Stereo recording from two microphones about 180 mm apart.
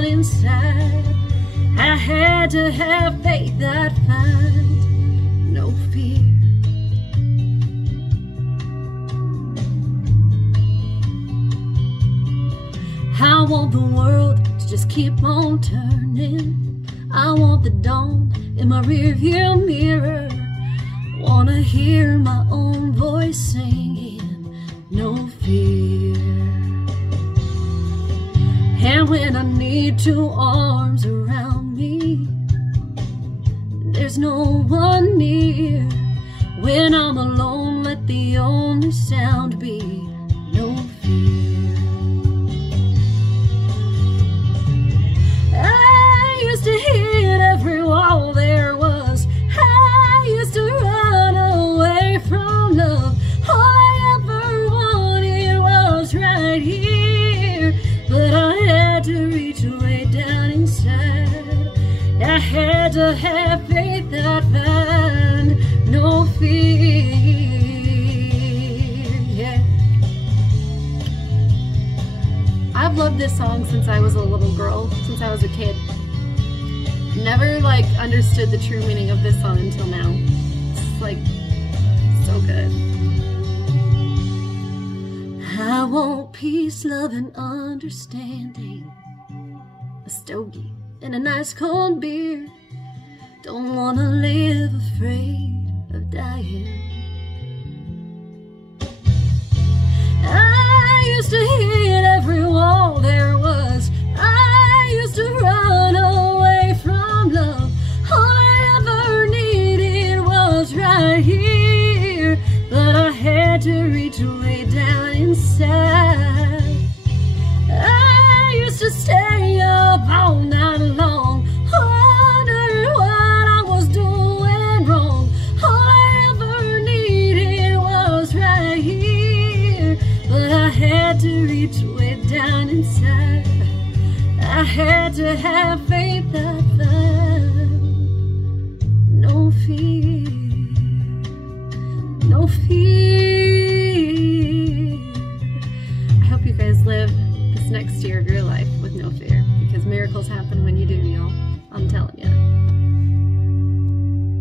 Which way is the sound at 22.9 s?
Centre (ahead or behind).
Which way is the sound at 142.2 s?
Centre (ahead or behind).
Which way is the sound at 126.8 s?
Centre (ahead or behind).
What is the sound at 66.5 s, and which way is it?
Music, centre (ahead or behind).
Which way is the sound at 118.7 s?
Centre (ahead or behind).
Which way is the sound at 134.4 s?
Centre (ahead or behind).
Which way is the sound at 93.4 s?
Centre (ahead or behind).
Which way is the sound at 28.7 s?
Centre (ahead or behind).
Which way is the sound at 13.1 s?
Centre (ahead or behind).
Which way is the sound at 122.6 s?
Centre (ahead or behind).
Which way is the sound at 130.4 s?
Centre (ahead or behind).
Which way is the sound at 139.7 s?
5° left (ahead or behind).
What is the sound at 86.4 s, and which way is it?
Speech, centre (ahead or behind).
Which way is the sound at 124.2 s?
25° left (ahead or behind).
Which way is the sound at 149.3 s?
5° left (ahead or behind).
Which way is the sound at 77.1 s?
Centre (ahead or behind).